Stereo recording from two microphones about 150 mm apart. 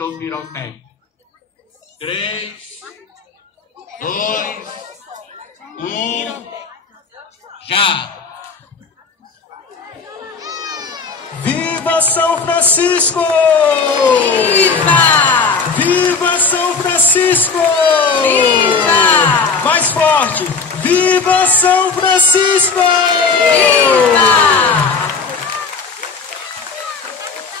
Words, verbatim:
Show pirotecnia. Três, dois, um, já! Viva São Francisco! Viva! Viva São Francisco! Viva! Mais forte! Viva São Francisco! Viva!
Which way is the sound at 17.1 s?
10° left (ahead or behind).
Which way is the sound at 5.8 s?
65° left (ahead or behind).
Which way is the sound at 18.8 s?
10° left (ahead or behind).